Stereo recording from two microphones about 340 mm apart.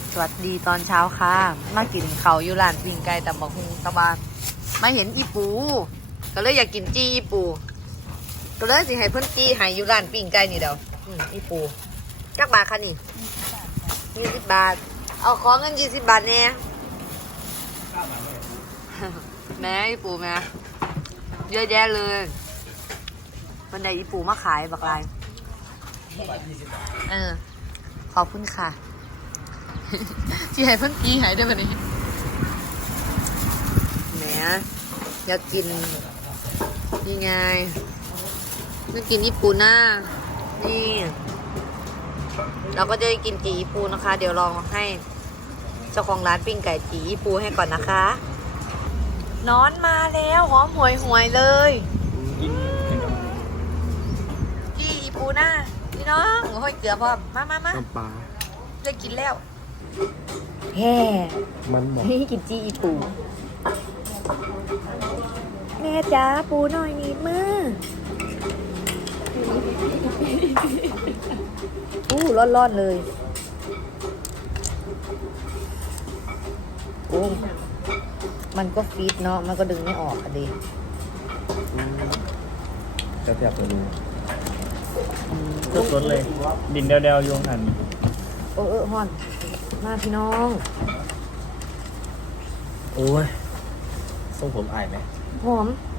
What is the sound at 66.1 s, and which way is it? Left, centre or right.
Speech, centre.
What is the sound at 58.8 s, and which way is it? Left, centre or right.
A woman's voice, centre.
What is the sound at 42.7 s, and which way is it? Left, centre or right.
Speech, centre.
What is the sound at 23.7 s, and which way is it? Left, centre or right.
Speech, centre.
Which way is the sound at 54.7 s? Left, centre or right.
Centre.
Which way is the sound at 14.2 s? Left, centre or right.
Centre.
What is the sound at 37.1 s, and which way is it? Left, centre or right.
Speech, centre.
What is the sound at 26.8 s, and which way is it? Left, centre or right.
Speech, centre.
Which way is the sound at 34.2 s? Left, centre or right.
Centre.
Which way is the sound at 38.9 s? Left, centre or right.
Centre.